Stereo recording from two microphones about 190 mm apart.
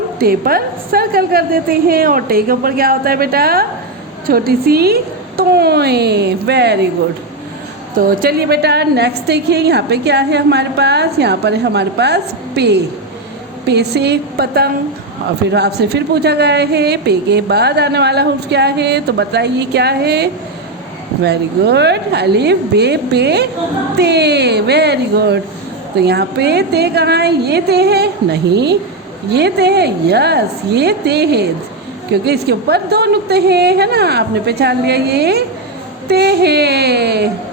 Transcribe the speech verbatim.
टे पर सर्कल कर देते हैं। और टे के ऊपर क्या होता है बेटा? छोटी सी टॉय। Very good. तो चलिए बेटा नेक्स्ट देखिए, यहाँ पे क्या है हमारे पास? यहाँ पर है हमारे पास पे। पे से पतंग। और फिर आपसे फिर पूछा गया है पे के बाद आने वाला हुर्फ क्या है, तो बताइए क्या है? वेरी गुड, अलिफ बे पे ते। Very good. तो यहाँ पे ते कहाँ है? ये ते है? नहीं, ये ते है। यस, ये ते है, क्योंकि इसके ऊपर दो नुक्ते हैं, है ना? आपने पहचान लिया, ये ते है।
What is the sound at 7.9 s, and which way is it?
A woman's voice, 50° right (ahead or behind).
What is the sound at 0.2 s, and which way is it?
A woman's voice, 50° right (ahead or behind).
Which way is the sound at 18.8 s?
60° right (ahead or behind).